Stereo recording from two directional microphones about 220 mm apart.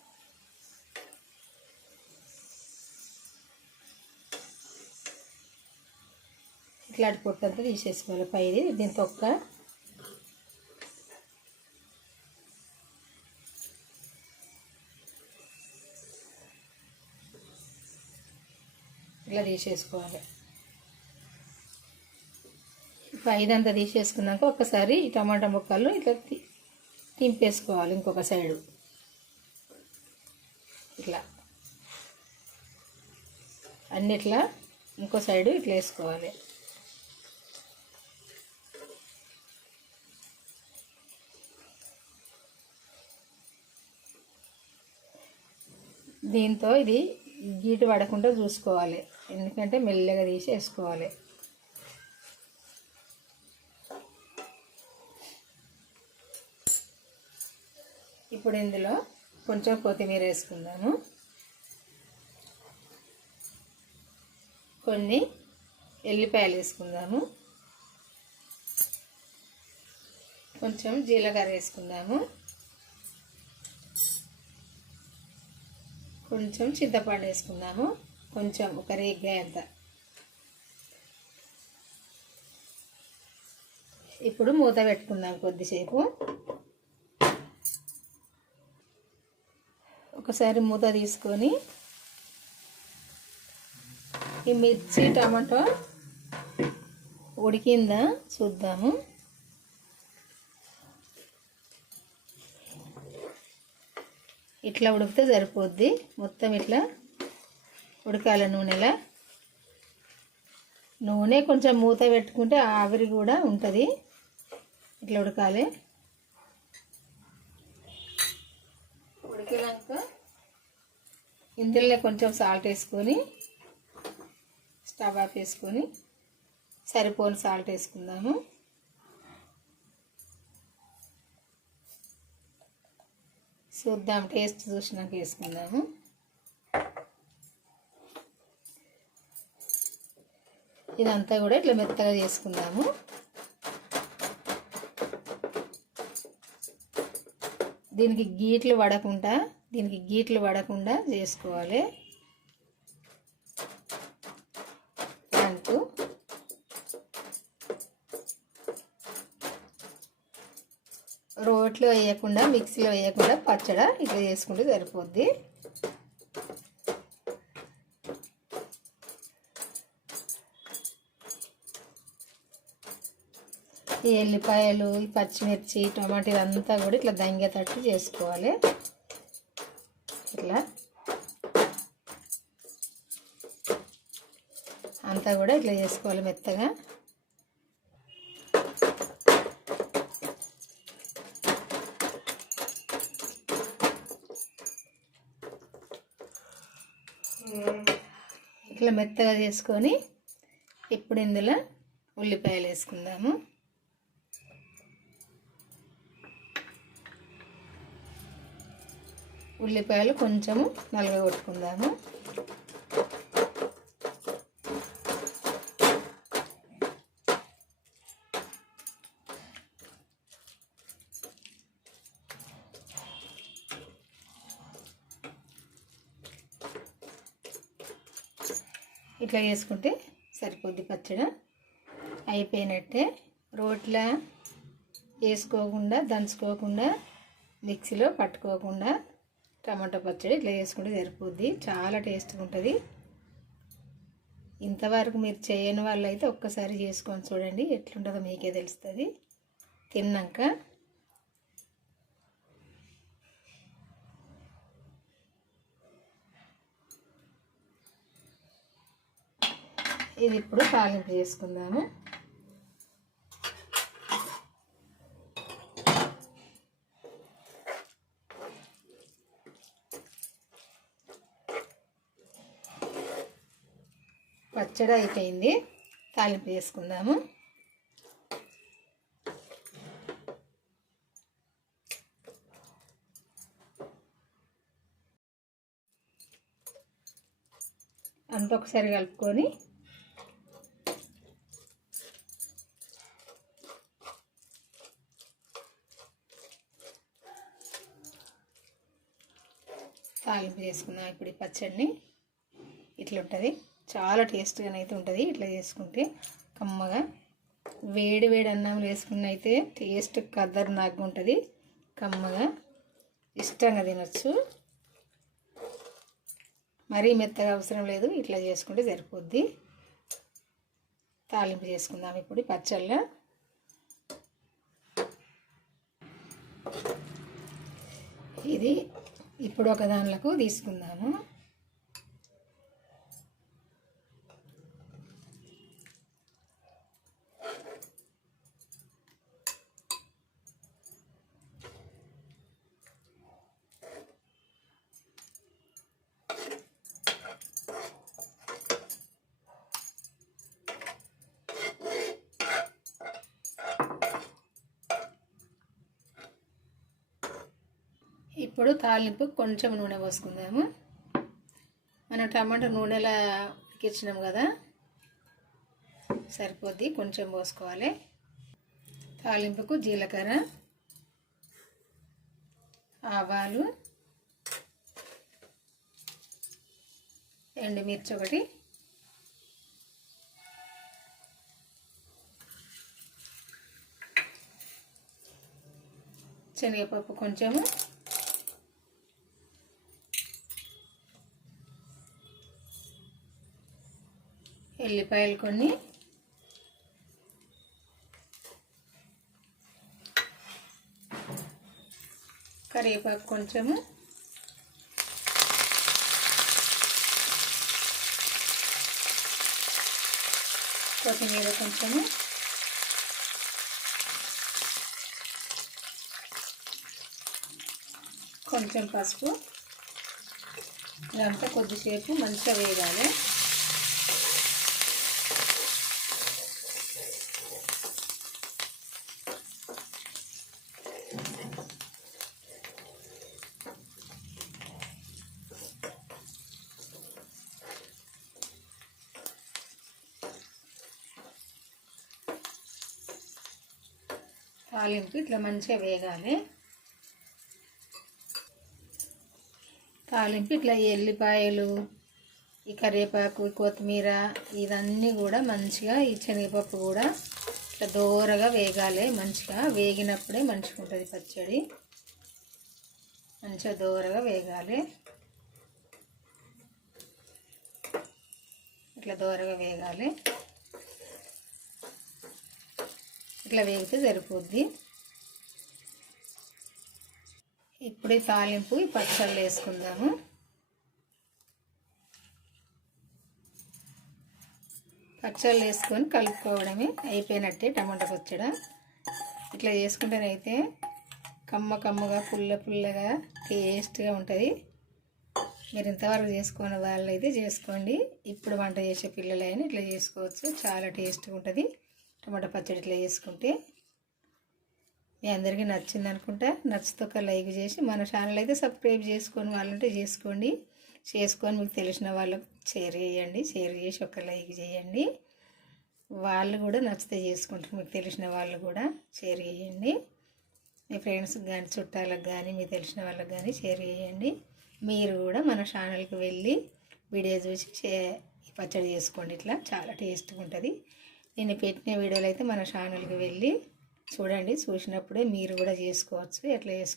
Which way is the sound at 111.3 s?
30° right (ahead or behind).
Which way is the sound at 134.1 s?
35° right (ahead or behind).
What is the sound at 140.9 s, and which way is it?
A woman's voice, 40° right (ahead or behind).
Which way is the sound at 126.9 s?
35° right (ahead or behind).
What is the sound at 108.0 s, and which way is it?
A woman's voice, 35° right (ahead or behind).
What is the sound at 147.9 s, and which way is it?
A woman's voice, 35° right (ahead or behind).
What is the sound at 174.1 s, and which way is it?
Speech, 35° right (ahead or behind).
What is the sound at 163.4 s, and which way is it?
Speech, 35° right (ahead or behind).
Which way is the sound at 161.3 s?
35° right (ahead or behind).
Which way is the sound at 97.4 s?
35° right (ahead or behind).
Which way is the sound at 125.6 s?
35° right (ahead or behind).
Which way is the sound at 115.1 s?
35° right (ahead or behind).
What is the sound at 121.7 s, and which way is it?
Speech, 40° right (ahead or behind).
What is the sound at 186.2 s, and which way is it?
Speech, 35° right (ahead or behind).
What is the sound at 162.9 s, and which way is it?
A woman's voice, 35° right (ahead or behind).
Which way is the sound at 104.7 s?
35° right (ahead or behind).